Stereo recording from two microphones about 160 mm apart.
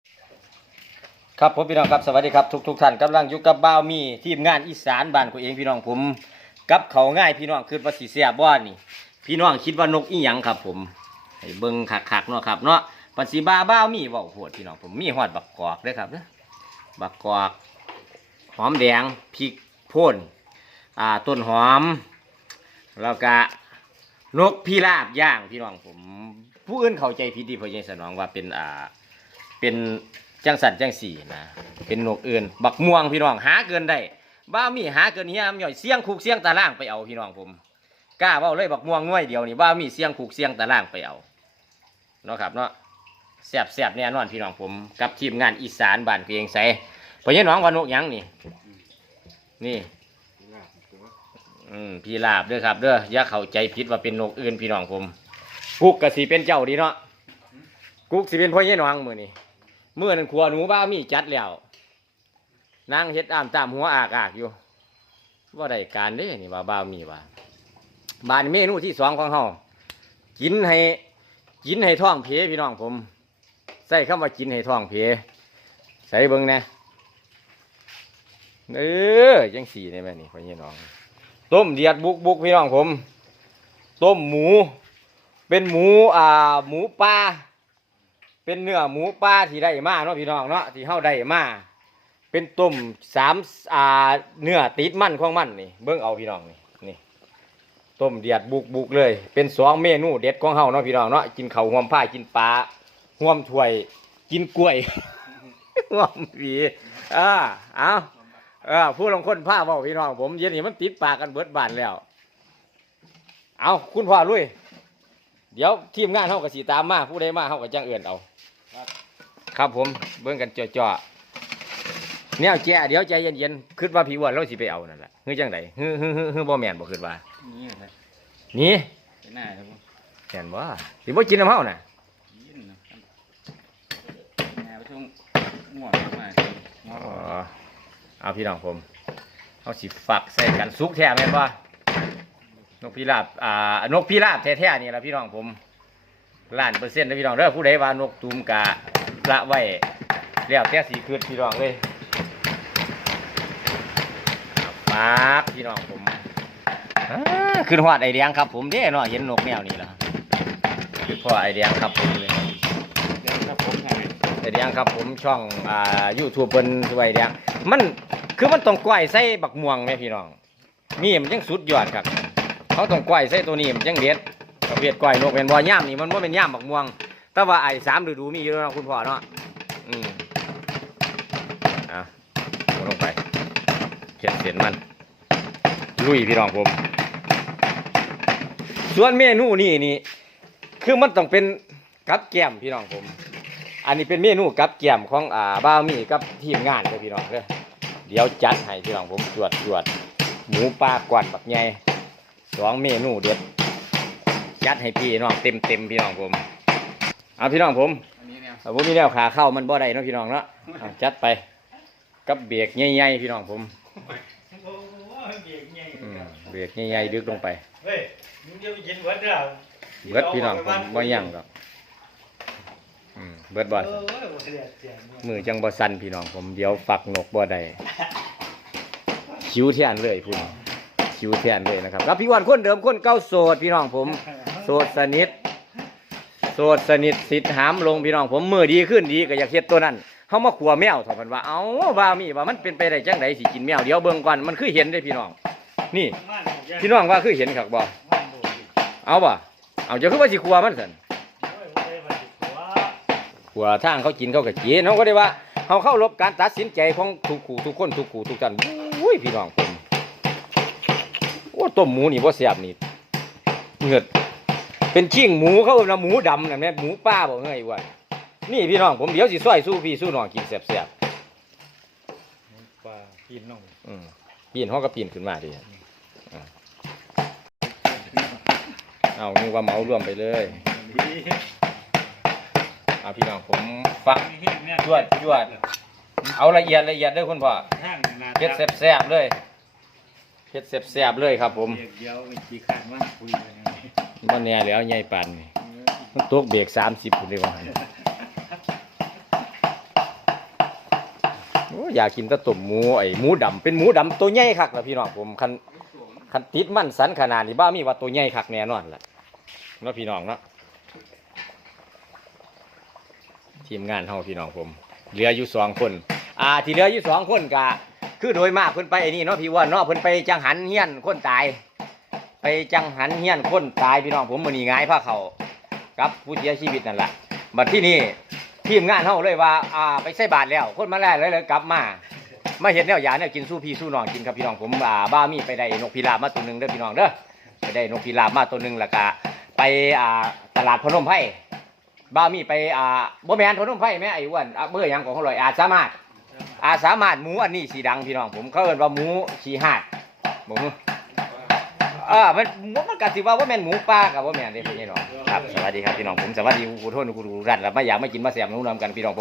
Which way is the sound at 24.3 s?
Centre (ahead or behind).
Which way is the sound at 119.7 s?
5° left (ahead or behind).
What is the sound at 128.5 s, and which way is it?
Speech, 10° right (ahead or behind).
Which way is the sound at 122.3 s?
20° left (ahead or behind).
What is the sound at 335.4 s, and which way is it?
A man's voice, 5° right (ahead or behind).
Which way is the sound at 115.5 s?
30° left (ahead or behind).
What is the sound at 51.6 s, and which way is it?
Speech, 5° right (ahead or behind).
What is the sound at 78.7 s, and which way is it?
A man's voice, 20° left (ahead or behind).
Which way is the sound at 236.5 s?
Centre (ahead or behind).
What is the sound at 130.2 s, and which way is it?
Speech, 15° right (ahead or behind).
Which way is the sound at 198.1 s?
10° left (ahead or behind).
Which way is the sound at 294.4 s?
45° left (ahead or behind).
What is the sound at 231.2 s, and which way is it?
Speech, 25° left (ahead or behind).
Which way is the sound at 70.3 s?
20° left (ahead or behind).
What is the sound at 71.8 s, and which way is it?
Speech, 25° left (ahead or behind).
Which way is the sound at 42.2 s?
5° right (ahead or behind).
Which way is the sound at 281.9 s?
5° left (ahead or behind).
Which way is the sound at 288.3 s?
5° right (ahead or behind).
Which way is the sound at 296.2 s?
30° left (ahead or behind).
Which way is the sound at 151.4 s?
10° left (ahead or behind).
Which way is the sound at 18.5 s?
5° right (ahead or behind).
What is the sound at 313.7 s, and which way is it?
Speech, centre (ahead or behind).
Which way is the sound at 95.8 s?
10° right (ahead or behind).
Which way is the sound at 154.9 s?
10° right (ahead or behind).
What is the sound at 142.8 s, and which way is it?
Speech, 10° right (ahead or behind).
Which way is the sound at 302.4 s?
25° left (ahead or behind).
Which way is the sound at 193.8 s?
15° right (ahead or behind).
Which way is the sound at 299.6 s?
55° left (ahead or behind).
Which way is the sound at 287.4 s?
5° right (ahead or behind).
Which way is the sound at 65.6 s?
25° left (ahead or behind).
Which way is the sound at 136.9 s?
15° right (ahead or behind).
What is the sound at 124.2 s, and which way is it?
Speech, 5° left (ahead or behind).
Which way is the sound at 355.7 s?
Centre (ahead or behind).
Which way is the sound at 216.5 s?
15° right (ahead or behind).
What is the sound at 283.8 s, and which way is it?
Speech, 5° right (ahead or behind).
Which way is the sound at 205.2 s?
5° left (ahead or behind).